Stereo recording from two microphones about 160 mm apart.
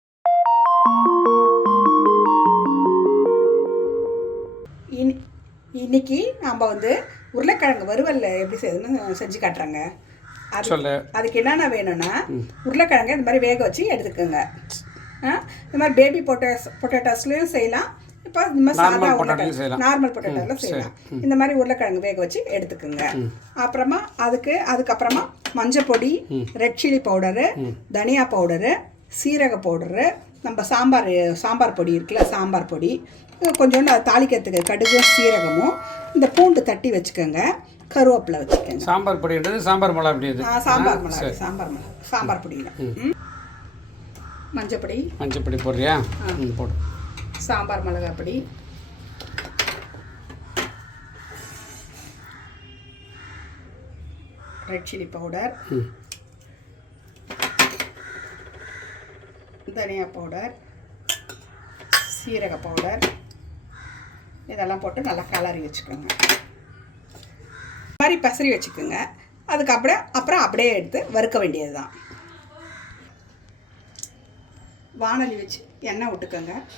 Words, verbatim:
இனி இன்னைக்கு நாம் வந்து உருளைக்கிழங்கு வறுவல் எப்படி செய்யுதுன்னு செஞ்சு காட்டுறாங்க. அது அதுக்கு என்னென்ன வேணும்னா, உருளைக்கிழங்கு இந்த மாதிரி வேக வச்சு எடுத்துக்கோங்க. இந்த மாதிரி பேபி பொட்டேஸ் பொட்டேட்டோஸ்லையும் செய்யலாம், இப்போ இந்த மாதிரி சாதா உருளைக்கிழங்கு நார்மல் பொட்டேட்டோவில் செய்யலாம். இந்த மாதிரி உருளைக்கிழங்கு வேக வச்சு எடுத்துக்கோங்க. அப்புறமா அதுக்கு அதுக்கப்புறமா மஞ்சள் பொடி, ரெட் சில்லி பவுடரு, தனியா பவுடரு, சீரக பவுடரு, நம்ம சாம்பார் சாம்பார் பொடி இருக்குல்ல, சாம்பார் பொடி, கொஞ்சோண்டு அது தாளிக்கிறதுக்கு கடுகும் சீரகமும், இந்த பூண்டு தட்டி வச்சுக்கோங்க, கருவேப்பிலை வச்சுக்கோங்க. சாம்பார் பொடின்றது சாம்பார் மிளகா பொடி. சாம்பார் மிளகா சாம்பார் மிளகா சாம்பார் பொடியில் மஞ்சப்பொடி மஞ்சப்பொடி போடுறியா? ம் போடு. சாம்பார் மிளகா பொடி, ரெட் சில்லி பவுடர், தனியா பவுடர், சீரக பவுடர், இதெல்லாம் போட்டு நல்லா கலரி வச்சுக்கோங்க. மாதிரி பசரி வச்சுக்கோங்க. அதுக்கப்புறம் அப்புறம் அப்படியே எடுத்து வறுக்க வேண்டியது தான். வானலி வச்சு எண்ணெய் விட்டுக்கோங்க.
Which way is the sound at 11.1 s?
80° left.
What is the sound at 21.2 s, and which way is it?
A woman's voice, 70° left (ahead or behind).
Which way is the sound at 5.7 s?
80° left.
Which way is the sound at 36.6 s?
65° left (ahead or behind).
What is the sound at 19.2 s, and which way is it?
Speech, 5° left (ahead or behind).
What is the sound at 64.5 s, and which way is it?
A woman's voice, 45° left (ahead or behind).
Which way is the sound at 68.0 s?
65° left (ahead or behind).